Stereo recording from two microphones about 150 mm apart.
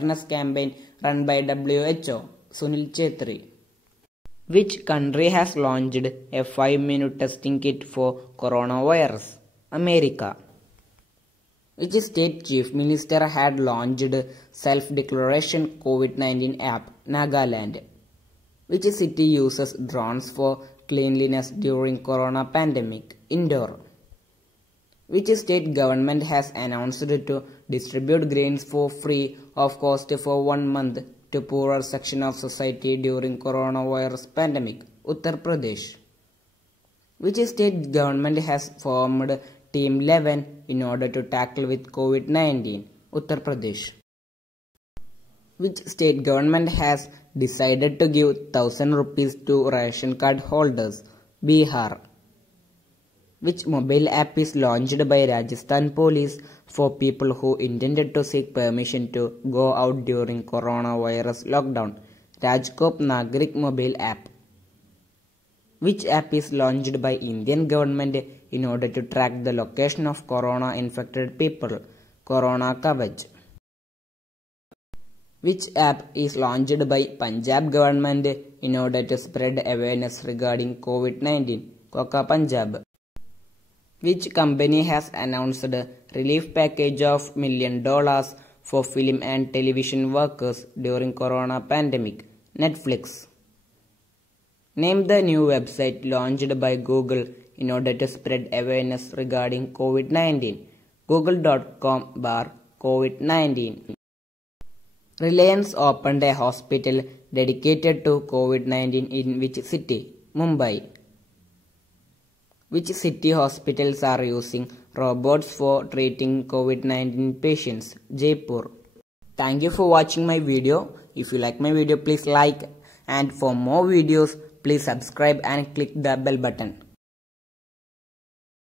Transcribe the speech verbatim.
awareness campaign run by W H O, Sunil Chhetri. Which country has launched a five minute testing kit for coronavirus? America. Which state chief minister had launched self-declaration COVID nineteen app? Nagaland. Which city uses drones for cleanliness during corona pandemic? Indore. Which state government has announced to distribute grains for free of cost for one month to poorer section of society during coronavirus pandemic? Uttar Pradesh. Which state government has formed Team eleven in order to tackle with COVID nineteen? Uttar Pradesh. Which state government has decided to give one thousand rupees to ration card holders? Bihar. Which mobile app is launched by Rajasthan Police for people who intended to seek permission to go out during coronavirus lockdown? Rajkot Nagrik mobile app. Which app is launched by Indian government in order to track the location of corona infected people? Corona Kavach. Which app is launched by Punjab government in order to spread awareness regarding COVID nineteen? Koka Punjab. Which company has announced a relief package of million dollars for film and television workers during corona pandemic? Netflix. Name the new website launched by Google in order to spread awareness regarding COVID nineteen. google dot com bar COVID nineteen. Reliance opened a hospital dedicated to COVID nineteen in which city? Mumbai. Which city hospitals are using robots for treating COVID nineteen patients? Jaipur. Thank you for watching my video. If you like my video, please like, and for more videos, please subscribe and click the bell button.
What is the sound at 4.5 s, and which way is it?
Speech, 10° left (ahead or behind).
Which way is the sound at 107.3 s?
25° left (ahead or behind).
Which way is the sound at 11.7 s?
25° left (ahead or behind).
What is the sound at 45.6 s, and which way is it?
Speech, 20° left (ahead or behind).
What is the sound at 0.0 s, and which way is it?
Speech, 30° left (ahead or behind).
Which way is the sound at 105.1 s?
20° left (ahead or behind).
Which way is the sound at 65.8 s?
20° left (ahead or behind).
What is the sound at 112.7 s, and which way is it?
Speech, 20° left (ahead or behind).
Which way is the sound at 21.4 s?
25° left (ahead or behind).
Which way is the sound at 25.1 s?
25° left (ahead or behind).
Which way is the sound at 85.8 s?
20° left (ahead or behind).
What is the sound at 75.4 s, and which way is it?
Speech, 20° left (ahead or behind).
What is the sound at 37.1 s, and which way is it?
Speech, 20° left (ahead or behind).